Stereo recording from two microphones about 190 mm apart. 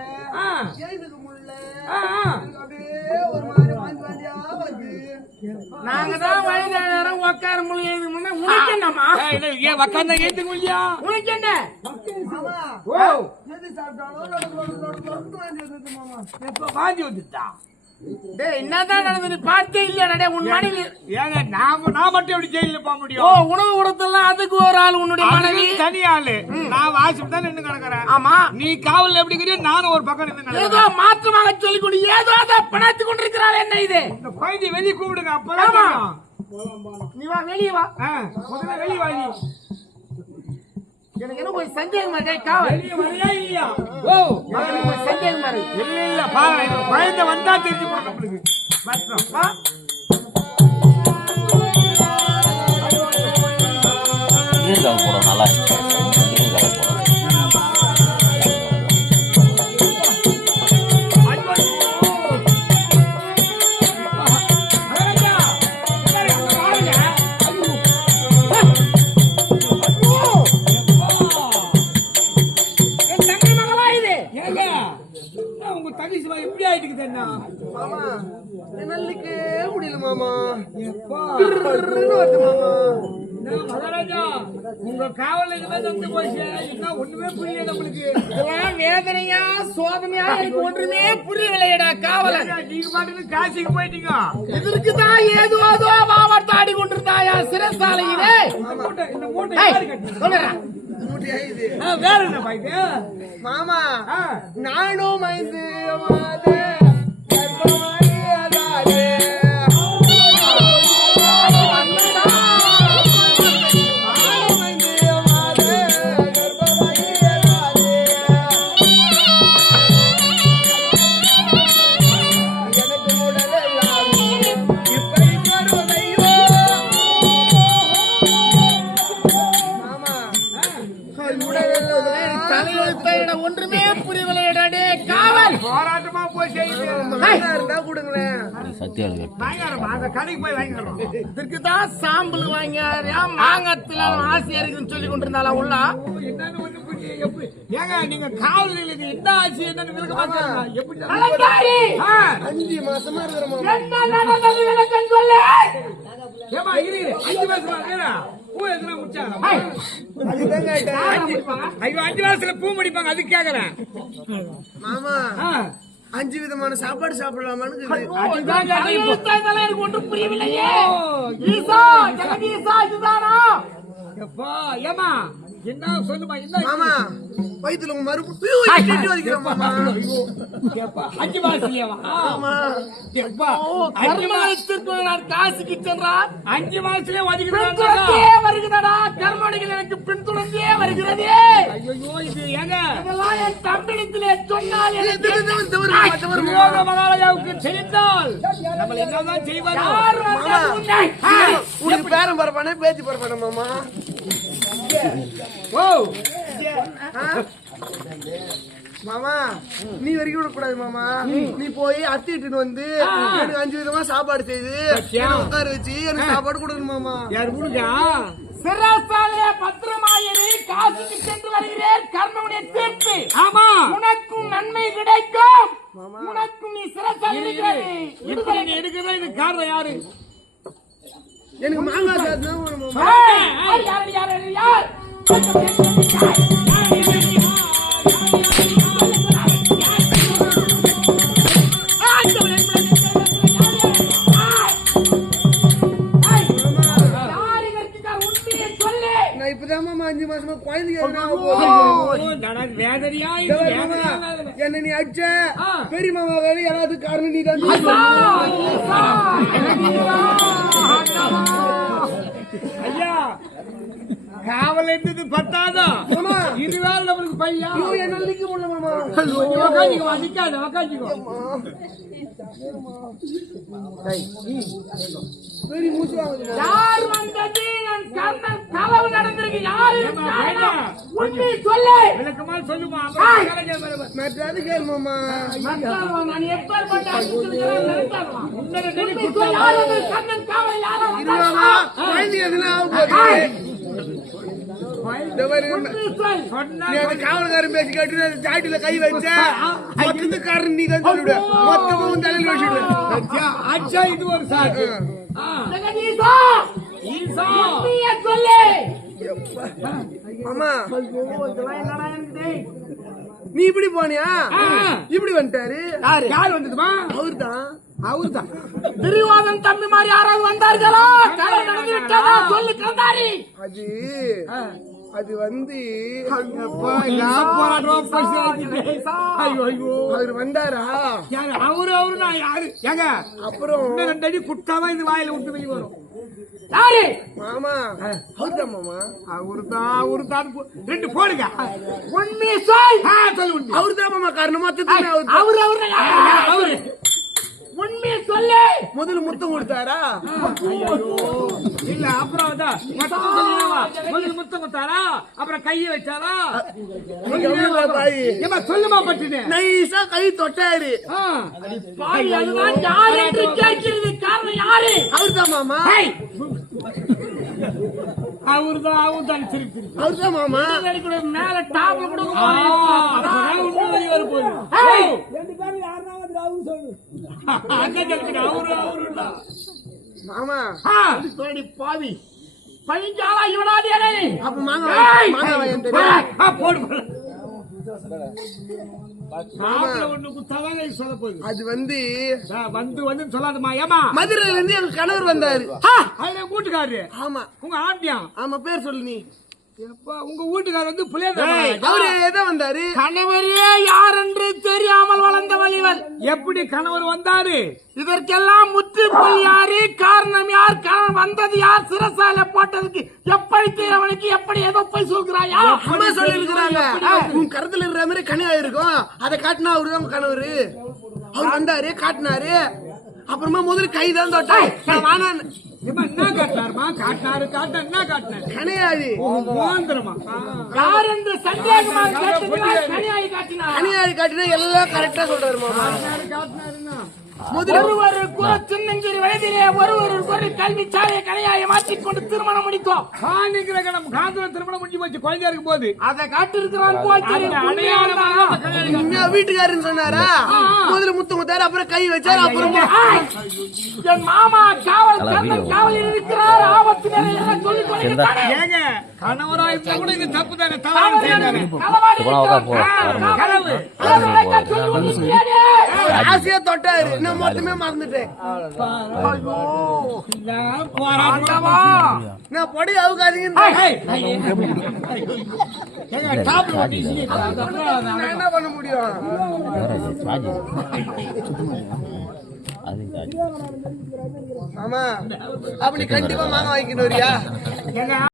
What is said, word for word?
நாங்கதான் வயது நேரம் உட்கார முடியாது உனக்கு என்னமா உட்கார்ந்த ஏத்து முடியா உனக்கு என்ன வாந்தி வந்துட்டா என்னதான் நடந்தது பார்த்தே இல்லையா உன் மனைவி ஏங்க நாம நான் மட்டும் எப்படி ஜெயில போக முடியும் ஓ உணவு கொடுத்தலாம் அதுக்கு ஒரு ஆள் உன்னுடைய மனைவி தனி ஆளு நான் வாசிப்பு தான் நின்று கிடக்குறேன் ஆமா நீ காவல் எப்படி இருக்கிறியோ நானும் ஒரு பக்கம் நின்று ஏதோ மாற்றமாக சொல்லிக் கொடு ஏதோ அதை பணத்து கொண்டிருக்கிறாள் என்ன இது இந்த குழந்தை வெளியே கூப்பிடுங்க அப்பதான் நீ வா வெளியே வா முதல்ல வெளியே வா நீ எனக்கு என்ன ஒரு சந்தேகமா இருக்கே காவல் வெளியே வரையா இல்லையா ஓ எனக்கு ஒரு சந்தேகமா இருக்கு இல்ல இல்ல பாரு இந்த குழந்தை வந்தா தெரிஞ்சு போறோம் உங்களுக்கு பட்றோம் வா நீங்க போற நல்லா இருக்கு நீங்க போற உங்க காவலுக்கு போச்சு ஒண்ணுமே புரியல நம்மளுக்கு வேதனையா சோதனையா எனக்கு ஒன்றுமே புரியலையடா காவல நீங்க பாட்டுக்கு காசிக்கு போயிட்டீங்க இதற்குதான் ஏதோ ஏதோ மாவட்ட ஆடி கொண்டிருந்தாயா சிறைசாலையிலே இந்த மூட்டை சொல்லுறா வேற என்ன பாய்க்கு மாமா நானும் மைந்து ஒன்றுமே புரியவில்லையடே காவல் போராட்டமா போய் இருந்தா கொடுங்களேன் இதுக்குதான் சாம்பல் வாங்கியாரியா மாங்கத்துல ஆசையா இருக்குன்னு சொல்லி கொண்டிருந்தாளா உள்ள ஏங்க நீங்க காவல் என்ன ஆச்சு என்னன்னு அஞ்சு மாசமா இருக்கிற ஏமா இரு அஞ்சு மாசமா பூ எதுனா முடிச்சாங்க ஐயோ அஞ்சு மாசத்துல பூ முடிப்பாங்க அதுக்கு கேக்குறேன் மாமா அஞ்சு விதமான சாப்பாடு சாப்பிடலாமான்னு எனக்கு ஒன்றும் புரியவில்லையே ஏமா என்ன சொல்லுமா மாமா வயித்துல உங்க மறுப்பு அஞ்சு மாசம் காசுக்கு சென்றார் அஞ்சு மாசத்துல வருகிறதா கர்மணிகள் எனக்கு பின்துணர்ந்தே வருகிறது ஐயோ இது ஏங்க இதெல்லாம் என் தம்பிடத்திலே சொன்னால் மகாராஜாவுக்கு செய்தால் நம்ம என்னதான் செய்வார் உனக்கு பேரம் பரப்பானே பேச்சு பரப்பானே மாமா ஓ மாமா நீ வரைக்கும் விடக்கூடாது மாமா நீ போய் அத்திட்டு வந்து எனக்கு அஞ்சு விதமா சாப்பாடு செய்து உட்கார வச்சு எனக்கு சாப்பாடு கொடுக்கணும் மாமா யாரு கொடுக்கா சிறைசாலையே பத்திரமாயிரு காசுக்கு சென்று வருகிறேன் கர்மனுடைய தீர்ப்பு ஆமா உனக்கும் நன்மை கிடைக்கும் உனக்கும் நீ சிறைசாலை எடுக்கிறதா இது காரணம் யாரு எனக்கு மாங்காய் சார் யார் யார் யார் அஞ்சு மாசமா என்ன நீ அடிச்ச பெரியமாமா வேலை யாராவது காரணம் நீ தான் ஐயா காவலன்றது பத்தாதா இது வேற நம்மளுக்கு பையா என்ன நிக்க முடியல மாமா உட்கார்ந்துக்கோ அடிக்காத உட்கார்ந்துக்கோ டேய் பெரிய மூச்சு வாங்குது யார் வந்தது நான் கண்ணன் கலவு நடந்துருக்கு யார் இருக்காங்க உண்மை சொல்லு விளக்கமா சொல்லுமா கலங்க மற்றது கேள் மாமா மற்றவா நான் எப்பர் போட்டு அடிச்சிருக்கேன் நினைச்சாமா உன்னை டெலி குட்ட யார் வந்து கண்ணன் காவல் யாரோ வந்தாமா மைதி எதுனா ஆகும் காவல்காரன் பேசி கேட்டு சாட்டில கை வச்சா காரன் நீ தான் சொல்லிவிட மொத்தமும் தலையில் வச்சுடுவேன் இது ஒரு சாட்டு நீ இப்படி போனியா இப்படி வந்துட்டாரு யார் வந்ததுமா அவரு தான் அவருதான் திரிவாதன் தம்பி மாதிரி யாராவது வந்தார்களா நடந்து விட்டதா சொல்லு கந்தாரி அது அது வந்து அவரு வந்தாரா அவரு அவரு நான் யாரு ஏங்க அப்புறம் ரெண்டு அடி குட்டாவா இந்த வாயில விட்டு வெளியே வரும் யாரு மாமா அவருதான் மாமா அவருதான் அவருதான் ரெண்டு போடுங்க உண்மையை சொல் சொல்லு அவருதான் மாமா காரணமா அவரு அவரு அவரு உண்மையை சொல்லு முதல்ல முத்தம் கொடுத்தாரா இல்ல அப்புறம் முதல்ல முத்தம் கொடுத்தாரா அப்புறம் கையை வச்சாரா சொல்லுமா பட்டு நைசா கை தொட்டாரு அதுதான் யார் என்று கேட்கிறது காரணம் யாரு அவர்தான் மாமா அவர்தான் அவர்தான் திருப்பி அவர்தான் மாமா மேல டாப்ல கூட மாமா பாவி பையன்காலா இவனாதே அப்ப மாமா அது வந்து வந்து வந்து சொல்லாதுமா ஏமா மதுரையில இருந்து எங்க கணவர் வந்தாரு வீட்டுக்காரரு ஆமா உங்க ஆண்டியா ஆமா பேர் சொல்லு நீ உங்க வீட்டுக்காரர் வந்து அவரு ஏதோ வந்தாரு கணவரே யார் என்று தெரியாமல் வளர்ந்த வலிவன் எப்படி கணவர் வந்தாரு இதற்கெல்லாம் முற்றுப்புள்ளி யாரு காரணம் யார் கணவன் வந்தது யார் சிரசால போட்டதுக்கு எப்படி தீரவனுக்கு எப்படி ஏதோ போய் சொல்கிறாயா சொல்லி இருக்கிறாங்க உன் கருத்துல இருக்கிற மாதிரி கனியா இருக்கும் அதை காட்டினா அவருதான் கணவர் அவர் வந்தாரு காட்டினாரு அப்புறமா முதல்ல கைதான் தொட்டா வானான் என்ன காட்டினாருமா காட்டினாரு காட்ட என்ன காட்டினாரு கனியாயி யார் என்று சந்தேகமா கனியாயி காட்டினார் கனியாயி காட்டினா எல்லாம் கரெக்டா சொல்றாரு மாமா காட்டினாருன்னா ஒருவருக்கு சின்னஞ்சிறு வயதிலே ஒருவர் ஒரு கல்வி சாலையை கனியாயை மாற்றிக்கொண்டு திருமணம் முடித்தோம் திருமணம் முடிஞ்சு போச்சு குழந்தையா இருக்கும் போது அதை காட்டிருக்கிறான் வீட்டுக்காரன்னு சொன்னாரா முதல்ல முத்து முத்தாரு அப்புறம் கை வச்சாரு அப்புறம் என் மாமா காவல் காவலில் இருக்கிறார் ஆபத்து எல்லாம் சொல்லி ஏங்க கணவரா இருந்தா கூட இது தப்பு தானே ஆசையா தொட்டாரு நான் மொத்தமே மறந்துட்டேன் நான் பொடி அவுக்காதீங்க என்ன பண்ண முடியும் ஆமா அப்படி கண்டிப்பா மாங்க வாங்கிக்கணும்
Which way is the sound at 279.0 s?
Centre (ahead or behind).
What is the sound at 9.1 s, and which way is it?
Speech, 5° right (ahead or behind).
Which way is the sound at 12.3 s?
15° right (ahead or behind).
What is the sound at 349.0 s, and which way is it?
A man's voice, 10° left (ahead or behind).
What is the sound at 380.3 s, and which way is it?
Speech, 5° left (ahead or behind).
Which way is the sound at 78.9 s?
10° right (ahead or behind).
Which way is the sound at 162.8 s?
10° left (ahead or behind).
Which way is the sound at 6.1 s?
10° left (ahead or behind).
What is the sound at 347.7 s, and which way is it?
A woman's voice, 5° right (ahead or behind).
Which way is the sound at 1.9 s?
5° right (ahead or behind).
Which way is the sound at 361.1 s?
20° left (ahead or behind).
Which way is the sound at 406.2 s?
15° left (ahead or behind).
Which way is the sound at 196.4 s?
15° left (ahead or behind).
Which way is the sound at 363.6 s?
Centre (ahead or behind).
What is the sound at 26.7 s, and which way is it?
A man's voice, centre (ahead or behind).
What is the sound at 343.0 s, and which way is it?
A man's voice, 25° left (ahead or behind).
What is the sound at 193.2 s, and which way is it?
Speech, centre (ahead or behind).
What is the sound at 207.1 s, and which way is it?
Speech, centre (ahead or behind).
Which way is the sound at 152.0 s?
15° left (ahead or behind).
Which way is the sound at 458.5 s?
10° left (ahead or behind).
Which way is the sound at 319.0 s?
10° right (ahead or behind).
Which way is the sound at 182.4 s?
5° left (ahead or behind).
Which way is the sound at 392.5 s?
30° left (ahead or behind).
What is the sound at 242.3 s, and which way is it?
Music, 5° right (ahead or behind).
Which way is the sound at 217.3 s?
15° left (ahead or behind).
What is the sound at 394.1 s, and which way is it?
Speech, 5° left (ahead or behind).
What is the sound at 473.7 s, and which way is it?
A woman's voice, 25° left (ahead or behind).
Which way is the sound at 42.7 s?
10° right (ahead or behind).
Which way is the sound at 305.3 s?
25° left (ahead or behind).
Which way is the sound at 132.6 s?
20° left (ahead or behind).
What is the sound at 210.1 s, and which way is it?
Speech, 10° left (ahead or behind).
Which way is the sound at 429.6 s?
15° left (ahead or behind).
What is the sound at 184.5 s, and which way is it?
A man's voice, centre (ahead or behind).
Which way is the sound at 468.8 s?
25° left (ahead or behind).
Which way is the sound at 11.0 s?
10° left (ahead or behind).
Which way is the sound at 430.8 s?
10° right (ahead or behind).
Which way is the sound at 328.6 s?
15° right (ahead or behind).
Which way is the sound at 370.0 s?
5° left (ahead or behind).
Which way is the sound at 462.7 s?
10° left (ahead or behind).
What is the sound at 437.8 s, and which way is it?
Speech, 10° right (ahead or behind).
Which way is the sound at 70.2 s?
Centre (ahead or behind).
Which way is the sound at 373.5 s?
30° left (ahead or behind).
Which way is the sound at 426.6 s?
15° left (ahead or behind).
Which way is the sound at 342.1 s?
15° right (ahead or behind).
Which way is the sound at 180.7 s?
25° left (ahead or behind).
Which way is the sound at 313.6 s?
10° left (ahead or behind).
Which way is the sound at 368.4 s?
30° left (ahead or behind).